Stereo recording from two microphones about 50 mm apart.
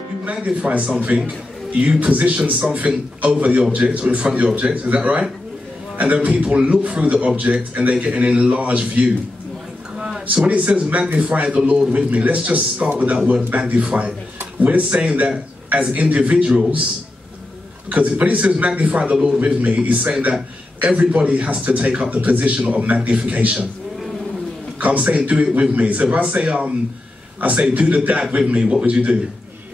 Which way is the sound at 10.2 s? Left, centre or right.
Right.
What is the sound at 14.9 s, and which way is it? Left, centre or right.
A man's voice, right.